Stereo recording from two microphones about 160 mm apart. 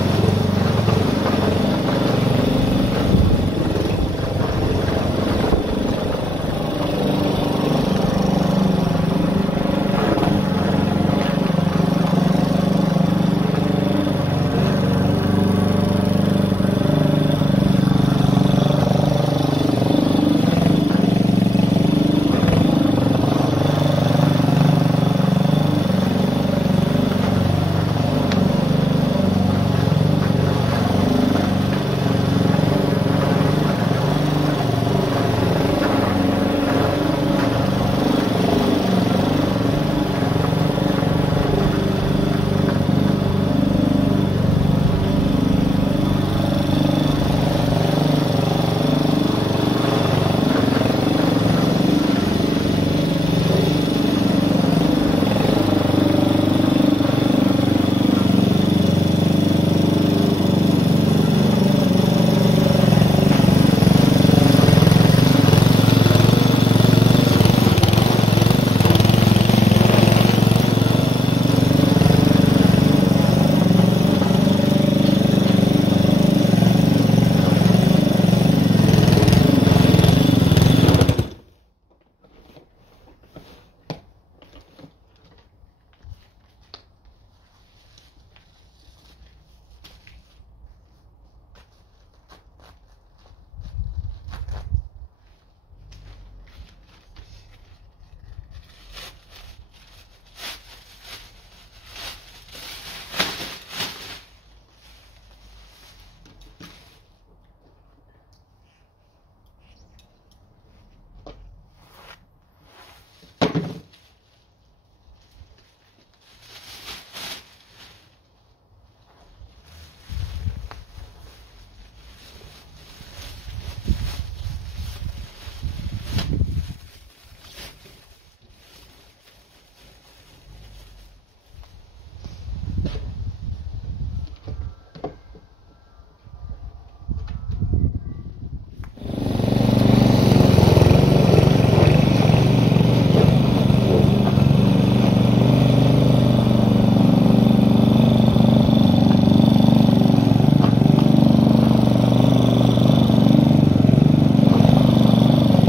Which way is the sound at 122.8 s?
Centre (ahead or behind).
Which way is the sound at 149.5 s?
5° left (ahead or behind).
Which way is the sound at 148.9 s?
20° right (ahead or behind).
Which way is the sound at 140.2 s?
Centre (ahead or behind).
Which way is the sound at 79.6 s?
35° left (ahead or behind).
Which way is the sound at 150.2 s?
20° right (ahead or behind).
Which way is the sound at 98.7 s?
Centre (ahead or behind).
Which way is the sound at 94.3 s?
20° right (ahead or behind).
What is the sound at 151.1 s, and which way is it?
Vehicle, 5° left (ahead or behind).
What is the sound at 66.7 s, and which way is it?
Vehicle, 35° left (ahead or behind).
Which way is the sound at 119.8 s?
20° left (ahead or behind).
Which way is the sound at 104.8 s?
20° left (ahead or behind).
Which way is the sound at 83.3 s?
40° left (ahead or behind).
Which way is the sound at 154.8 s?
5° left (ahead or behind).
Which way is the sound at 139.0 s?
35° left (ahead or behind).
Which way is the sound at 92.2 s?
20° right (ahead or behind).